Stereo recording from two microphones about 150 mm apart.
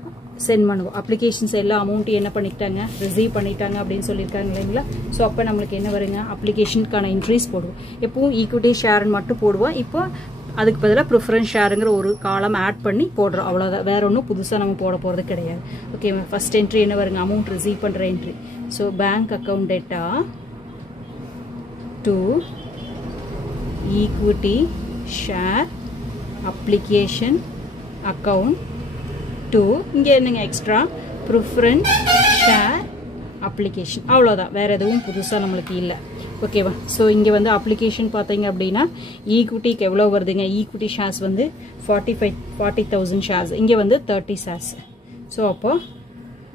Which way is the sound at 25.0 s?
55° left (ahead or behind).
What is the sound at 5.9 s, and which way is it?
Speech, 45° left (ahead or behind).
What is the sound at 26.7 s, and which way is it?
A woman's voice, 55° left (ahead or behind).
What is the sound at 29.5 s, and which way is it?
A woman's voice, 55° left (ahead or behind).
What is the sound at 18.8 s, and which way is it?
A woman's voice, 60° left (ahead or behind).